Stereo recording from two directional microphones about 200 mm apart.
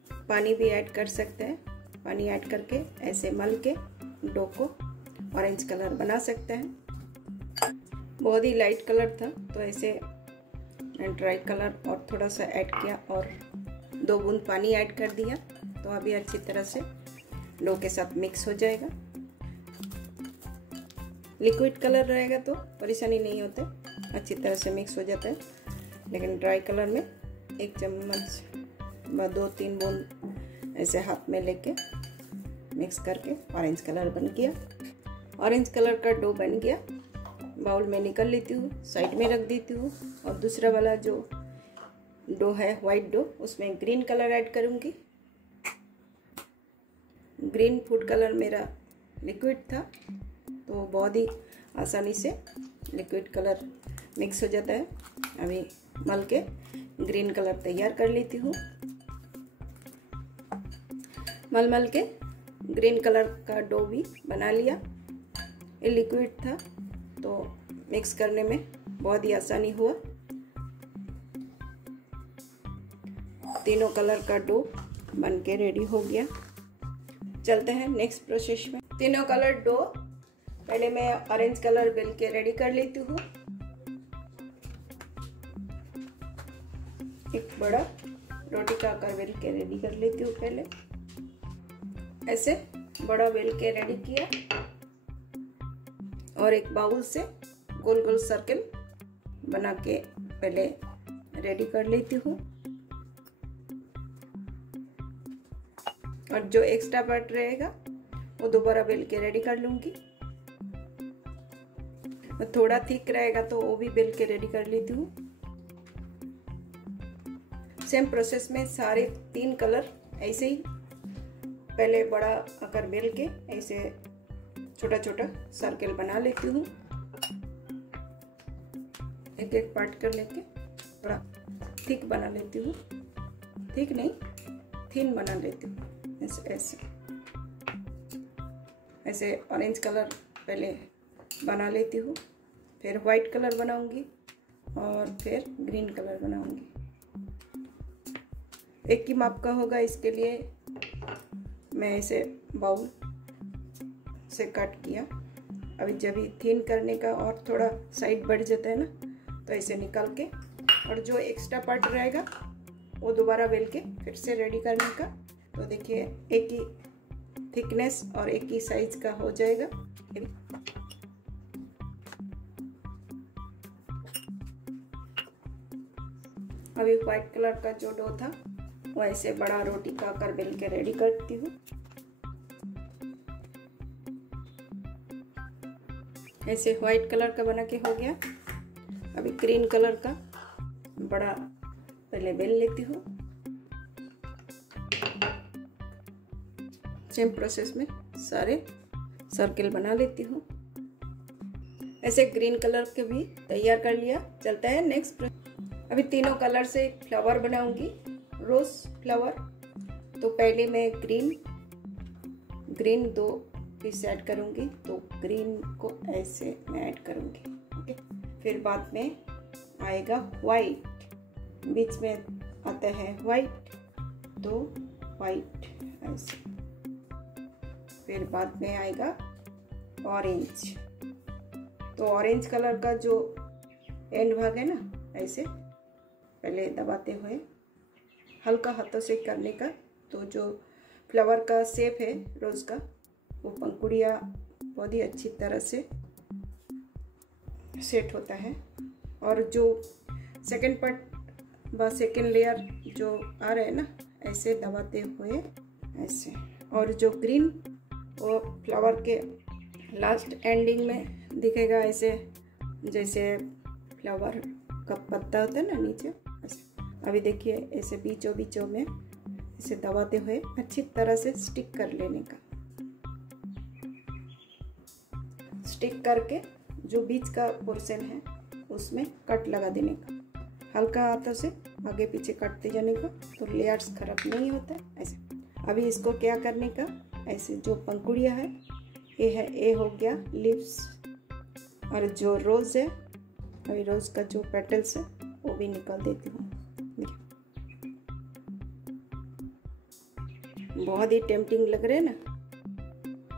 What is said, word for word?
पानी भी ऐड कर सकते हैं। पानी ऐड करके ऐसे मल के डो को ऑरेंज कलर बना सकते हैं। बहुत ही लाइट कलर था तो ऐसे ड्राई कलर और थोड़ा सा ऐड किया और दो बूंद पानी ऐड कर दिया। तो अभी अच्छी तरह से डो के साथ मिक्स हो जाएगा। लिक्विड कलर रहेगा तो परेशानी नहीं होता, अच्छी तरह से मिक्स हो जाता है। लेकिन ड्राई कलर में एक चम्मच दो तीन बूंद ऐसे हाथ में लेके मिक्स करके ऑरेंज कलर बन गया। ऑरेंज कलर का डो बन गया। बाउल में निकल लेती हूँ, साइड में रख देती हूँ और दूसरा वाला जो डो है वाइट डो, उसमें ग्रीन कलर ऐड करूँगी। ग्रीन फूड कलर मेरा लिक्विड था तो बहुत ही आसानी से लिक्विड कलर मिक्स हो जाता है। अभी मल के ग्रीन कलर तैयार कर लेती हूँ। मल मल के ग्रीन कलर का डो भी बना लिया। ये लिक्विड था तो मिक्स करने में बहुत ही आसानी हुआ। तीनों कलर का डो बन के रेडी हो गया। चलते हैं नेक्स्ट प्रोसेस में। तीनों कलर डो पहले मैं ऑरेंज कलर बेल के रेडी कर लेती हूँ। एक बड़ा रोटी का आकार बेल के रेडी कर लेती हूँ। पहले ऐसे बड़ा बेल के रेडी किया और एक बाउल से गोल गोल सर्कल बना के पहले रेडी कर लेती हूँ। और जो एक्स्ट्रा पार्ट रहेगा वो दोबारा बेल के रेडी कर लूंगी। थोड़ा थिक रहेगा तो वो भी बेल के रेडी कर लेती हूँ। सेम प्रोसेस में सारे तीन कलर ऐसे ही पहले बड़ा आकार बेल के ऐसे छोटा छोटा सर्कल बना लेती हूँ। एक एक पार्ट कर लेके थोड़ा थिक बना लेती हूँ। थिक नहीं, थिन बना लेती हूँ। ऐसे ऐसे ऐसे ऑरेंज कलर पहले बना लेती हूँ, फिर वाइट कलर बनाऊंगी और फिर ग्रीन कलर बनाऊंगी। एक ही माप का होगा, इसके लिए मैं ऐसे बाउल से कट किया। अभी जब भी थिन करने का और थोड़ा साइड बढ़ जाता है ना, तो ऐसे निकाल के और जो एक्स्ट्रा पार्ट रहेगा वो दोबारा बेल के फिर से रेडी करने का। तो देखिए एक ही थिकनेस और एक ही साइज का हो जाएगा। अभी व्हाइट कलर का जो डो था वैसे बड़ा रोटी का आकार बेल के रेडी करती हूँ। ऐसे व्हाइट कलर का बना के हो गया। अभी ग्रीन कलर का बड़ा पहले बेल लेती हूँ। सेम प्रोसेस में सारे सर्किल बना लेती हूँ। ऐसे ग्रीन कलर के भी तैयार कर लिया। चलता है नेक्स्ट। अभी तीनों कलर से एक फ्लावर बनाऊंगी, रोज फ्लावर। तो पहले मैं ग्रीन ग्रीन दो पीस ऐड करूंगी, तो ग्रीन को ऐसे मैं ऐड करूंगी। ओके, फिर बाद में आएगा वाइट, बीच में आता है वाइट, तो वाइट ऐसे। फिर बाद में आएगा ऑरेंज, तो ऑरेंज कलर का जो एंड भाग है ना, ऐसे पहले दबाते हुए हल्का हाथों से करने का, तो जो फ्लावर का शेप है रोज का, वो पंखुड़ियाँ बहुत ही अच्छी तरह से सेट होता है। और जो सेकंड पार्ट व सेकंड लेयर जो आ रहा है ना, ऐसे दबाते हुए ऐसे। और जो ग्रीन वो फ्लावर के लास्ट एंडिंग में दिखेगा ऐसे, जैसे फ्लावर का पत्ता होता है ना नीचे ऐसे। अभी देखिए ऐसे बीचों बीचों में इसे दबाते हुए अच्छी तरह से स्टिक कर लेने का। स्टिक करके जो बीच का पोर्शन है उसमें कट लगा देने का, हल्का हाथों से आगे पीछे काटते जाने का, तो लेयर्स खराब नहीं होता है ऐसे। अभी इसको क्या करने का, ऐसे जो पंखुड़ियाँ है ये है, ये हो गया लिप्स। और जो रोज है, अभी रोज का जो पेटल्स है वो भी निकाल देती हूँ। बहुत ही टेम्पटिंग लग रहे हैं ना।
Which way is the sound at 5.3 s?
45° right (ahead or behind).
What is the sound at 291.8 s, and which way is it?
Speech, 30° right (ahead or behind).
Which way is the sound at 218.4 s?
40° right (ahead or behind).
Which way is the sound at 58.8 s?
Centre (ahead or behind).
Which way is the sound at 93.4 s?
40° right (ahead or behind).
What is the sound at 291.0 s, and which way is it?
Music, centre (ahead or behind).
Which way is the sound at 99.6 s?
50° right (ahead or behind).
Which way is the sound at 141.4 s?
50° right (ahead or behind).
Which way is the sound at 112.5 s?
45° right (ahead or behind).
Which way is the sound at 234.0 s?
45° right (ahead or behind).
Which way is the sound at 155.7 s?
50° right (ahead or behind).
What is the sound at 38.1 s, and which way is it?
A woman's voice, 40° right (ahead or behind).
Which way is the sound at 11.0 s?
40° right (ahead or behind).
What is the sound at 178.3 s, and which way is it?
Music, centre (ahead or behind).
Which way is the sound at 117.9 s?
45° right (ahead or behind).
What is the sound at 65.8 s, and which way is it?
Speech, 40° right (ahead or behind).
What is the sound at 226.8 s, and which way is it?
Music, centre (ahead or behind).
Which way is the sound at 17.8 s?
40° right (ahead or behind).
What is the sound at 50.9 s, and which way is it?
A woman's voice, 45° right (ahead or behind).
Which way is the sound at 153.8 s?
Centre (ahead or behind).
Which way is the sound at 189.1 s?
40° right (ahead or behind).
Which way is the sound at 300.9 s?
35° right (ahead or behind).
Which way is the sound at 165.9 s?
50° right (ahead or behind).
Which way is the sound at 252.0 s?
50° right (ahead or behind).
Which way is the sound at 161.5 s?
45° right (ahead or behind).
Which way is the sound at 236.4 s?
45° right (ahead or behind).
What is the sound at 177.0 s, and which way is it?
Speech, 50° right (ahead or behind).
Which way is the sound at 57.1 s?
45° right (ahead or behind).